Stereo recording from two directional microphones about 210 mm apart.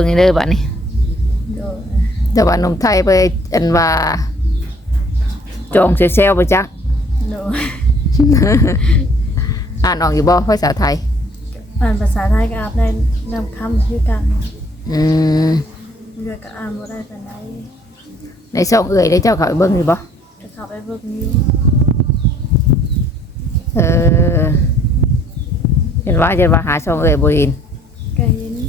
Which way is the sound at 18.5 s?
15° left (ahead or behind).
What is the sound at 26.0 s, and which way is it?
A woman's voice, 10° left (ahead or behind).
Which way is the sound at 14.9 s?
20° left (ahead or behind).